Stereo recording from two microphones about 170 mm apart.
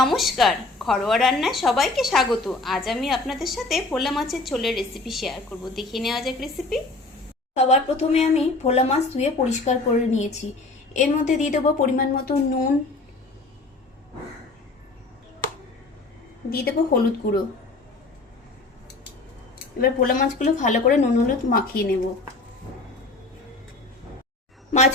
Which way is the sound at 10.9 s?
45° left (ahead or behind).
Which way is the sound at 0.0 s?
Centre (ahead or behind).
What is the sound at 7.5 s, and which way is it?
Speech, 40° left (ahead or behind).